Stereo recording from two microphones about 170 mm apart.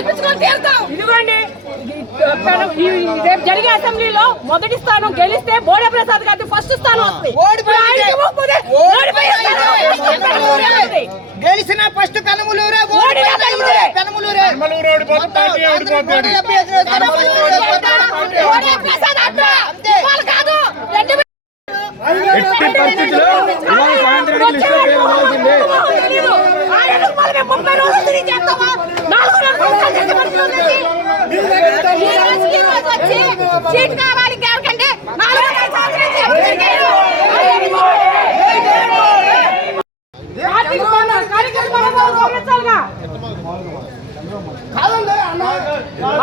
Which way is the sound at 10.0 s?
25° right (ahead or behind).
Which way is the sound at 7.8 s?
25° right (ahead or behind).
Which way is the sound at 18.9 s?
45° right (ahead or behind).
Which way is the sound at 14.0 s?
60° right (ahead or behind).